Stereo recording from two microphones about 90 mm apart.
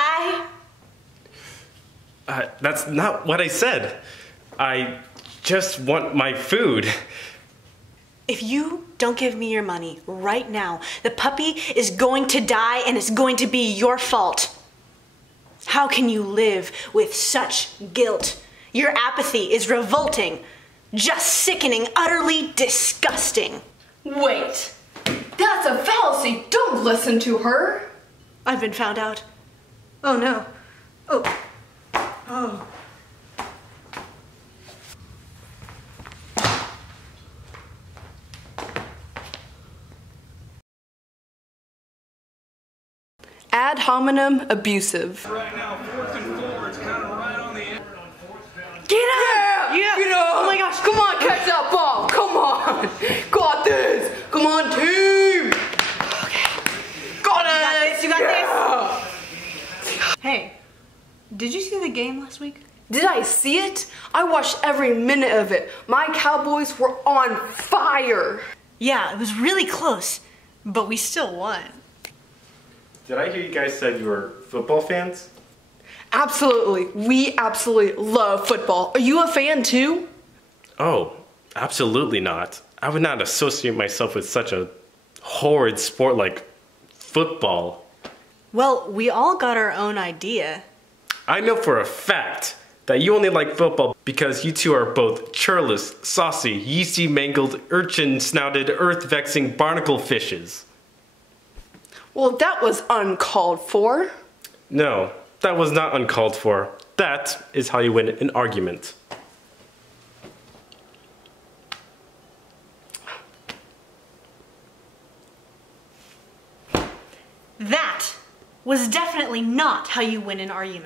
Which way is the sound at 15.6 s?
Centre (ahead or behind).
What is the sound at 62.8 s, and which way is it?
A woman's voice, 15° left (ahead or behind).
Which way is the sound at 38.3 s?
10° right (ahead or behind).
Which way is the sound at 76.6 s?
5° left (ahead or behind).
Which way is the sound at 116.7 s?
20° right (ahead or behind).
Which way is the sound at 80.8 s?
Centre (ahead or behind).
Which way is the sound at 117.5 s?
10° right (ahead or behind).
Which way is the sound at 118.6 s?
15° right (ahead or behind).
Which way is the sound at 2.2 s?
Centre (ahead or behind).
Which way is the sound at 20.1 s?
Centre (ahead or behind).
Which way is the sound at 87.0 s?
5° left (ahead or behind).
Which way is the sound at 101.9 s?
Centre (ahead or behind).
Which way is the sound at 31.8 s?
15° left (ahead or behind).